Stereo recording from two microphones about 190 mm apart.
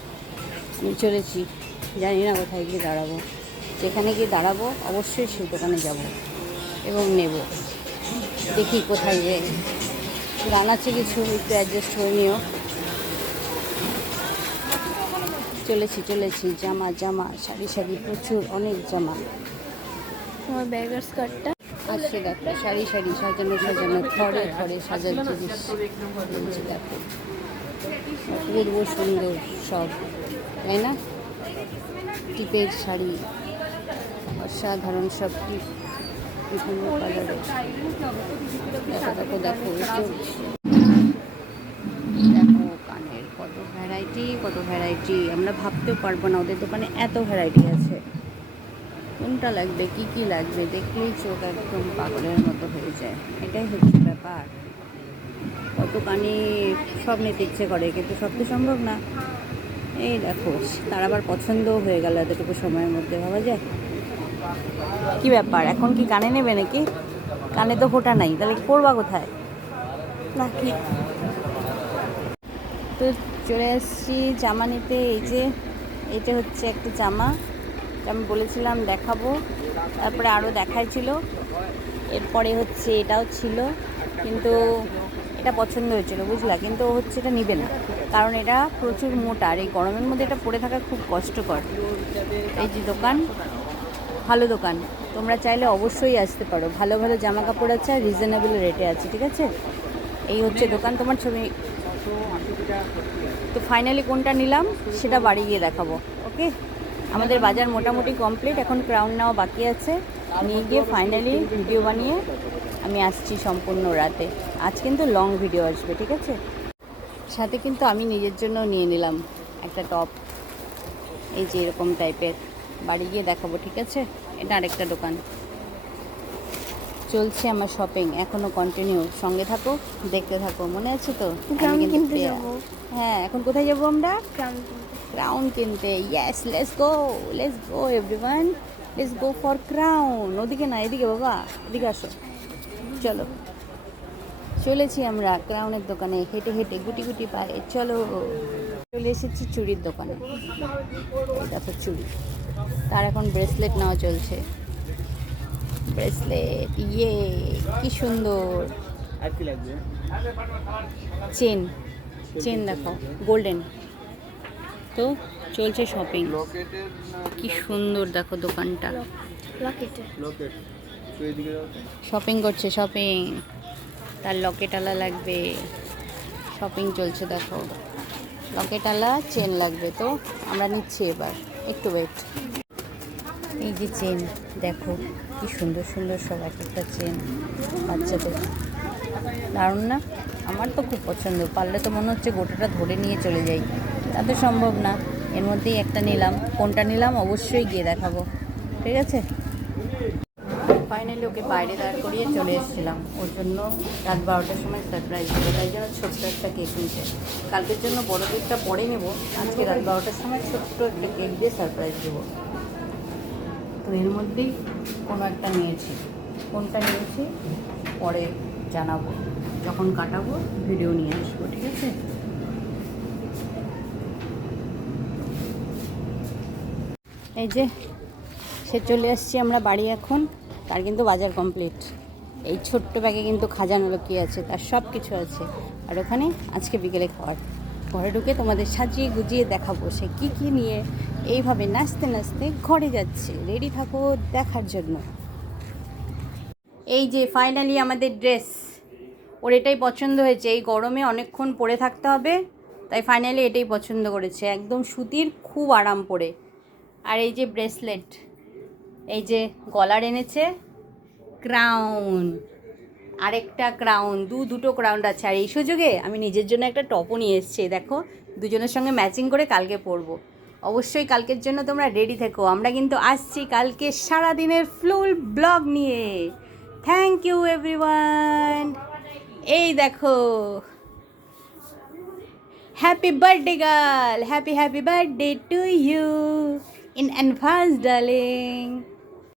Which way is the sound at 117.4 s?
15° left (ahead or behind).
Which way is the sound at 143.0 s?
10° left (ahead or behind).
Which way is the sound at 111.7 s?
15° left (ahead or behind).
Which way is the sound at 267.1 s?
Centre (ahead or behind).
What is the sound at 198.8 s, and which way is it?
Speech, 10° left (ahead or behind).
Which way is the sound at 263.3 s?
5° right (ahead or behind).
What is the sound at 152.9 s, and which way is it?
A woman's voice, 15° left (ahead or behind).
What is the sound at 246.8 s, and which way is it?
A woman's voice, 20° right (ahead or behind).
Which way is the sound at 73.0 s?
15° left (ahead or behind).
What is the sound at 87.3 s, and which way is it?
Speech, 15° left (ahead or behind).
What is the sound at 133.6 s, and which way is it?
A woman's voice, 15° left (ahead or behind).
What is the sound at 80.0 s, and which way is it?
Speech, 15° left (ahead or behind).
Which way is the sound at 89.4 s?
15° left (ahead or behind).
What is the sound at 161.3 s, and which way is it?
Speech, 25° left (ahead or behind).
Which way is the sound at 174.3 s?
15° left (ahead or behind).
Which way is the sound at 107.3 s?
15° left (ahead or behind).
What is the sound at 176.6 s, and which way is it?
Speech, 20° left (ahead or behind).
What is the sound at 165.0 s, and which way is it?
Speech, 30° left (ahead or behind).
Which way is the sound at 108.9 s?
10° left (ahead or behind).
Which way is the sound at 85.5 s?
10° left (ahead or behind).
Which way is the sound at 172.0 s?
20° left (ahead or behind).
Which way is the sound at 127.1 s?
25° left (ahead or behind).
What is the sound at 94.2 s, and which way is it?
Speech, 15° left (ahead or behind).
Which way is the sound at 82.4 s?
15° left (ahead or behind).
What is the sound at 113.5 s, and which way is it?
Speech, 20° left (ahead or behind).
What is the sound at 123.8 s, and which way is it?
Speech, 35° left (ahead or behind).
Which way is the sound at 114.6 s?
15° left (ahead or behind).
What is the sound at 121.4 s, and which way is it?
Speech, 15° left (ahead or behind).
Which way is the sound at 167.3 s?
25° left (ahead or behind).